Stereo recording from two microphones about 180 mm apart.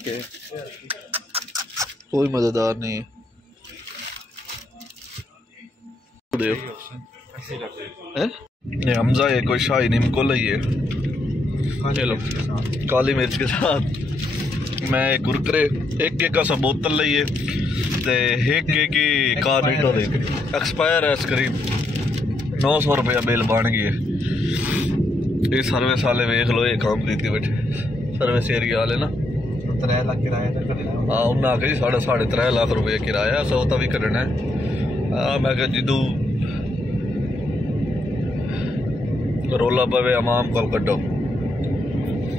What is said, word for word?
के कोई मजेदार नहीं है। ये हमजा है, कोई शाही निमको ही है। चलो काली मिर्च के साथ मैं कुरकुरे एक एक का सब बोतल लीए ते एक एक की कार्नेटो दे एक्सपायर है करीब नौ सौ रुपया बिल बन गई। ये सर्विस वाले वेख लो, ये काम की बैठे सर्विस एरिया वाले ना त्रै लाख किराया हाँ उन्हें आखिया जी साढ़े साढ़े त्रै लाख रुपये किराया सौदा भी करना है। हाँ मैं क्या जिदू रोला पवे अमाम कल कड्डो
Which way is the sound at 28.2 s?
10° right (ahead or behind).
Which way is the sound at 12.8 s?
10° right (ahead or behind).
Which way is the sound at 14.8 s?
10° right (ahead or behind).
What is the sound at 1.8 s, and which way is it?
Speech, 15° right (ahead or behind).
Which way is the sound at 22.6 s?
10° right (ahead or behind).